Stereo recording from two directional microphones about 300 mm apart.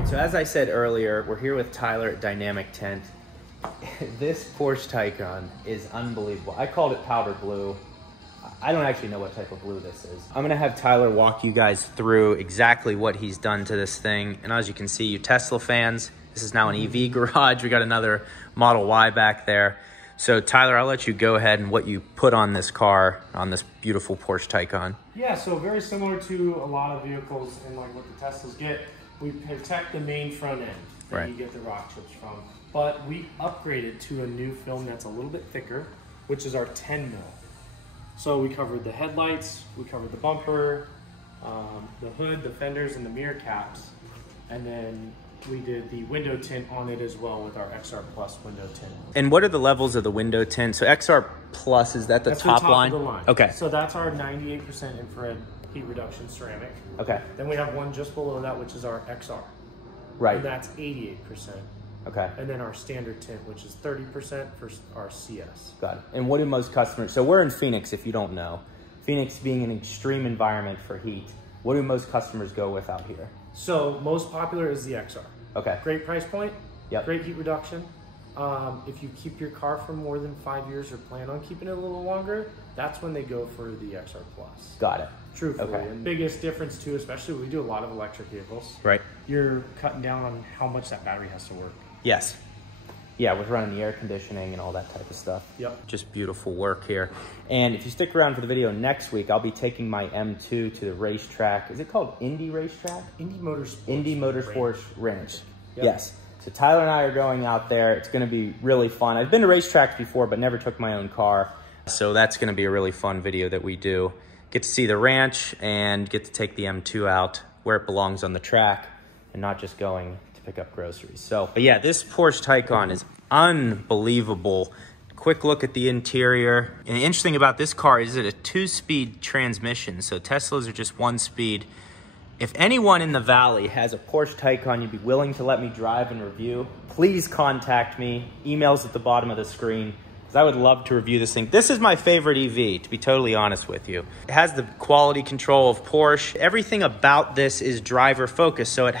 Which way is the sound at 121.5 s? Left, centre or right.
Left.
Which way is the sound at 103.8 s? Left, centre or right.
Centre.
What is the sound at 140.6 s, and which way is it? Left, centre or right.
Speech, left.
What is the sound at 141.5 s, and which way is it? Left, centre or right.
Speech, centre.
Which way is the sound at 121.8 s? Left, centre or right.
Centre.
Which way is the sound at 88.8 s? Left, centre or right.
Left.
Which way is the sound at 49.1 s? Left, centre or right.
Centre.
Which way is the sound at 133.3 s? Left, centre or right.
Left.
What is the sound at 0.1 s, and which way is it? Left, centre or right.
Speech, centre.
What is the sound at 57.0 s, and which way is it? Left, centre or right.
Speech, centre.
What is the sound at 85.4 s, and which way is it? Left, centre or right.
A man's voice, centre.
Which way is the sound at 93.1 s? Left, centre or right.
Centre.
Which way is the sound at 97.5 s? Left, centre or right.
Centre.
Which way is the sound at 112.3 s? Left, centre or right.
Centre.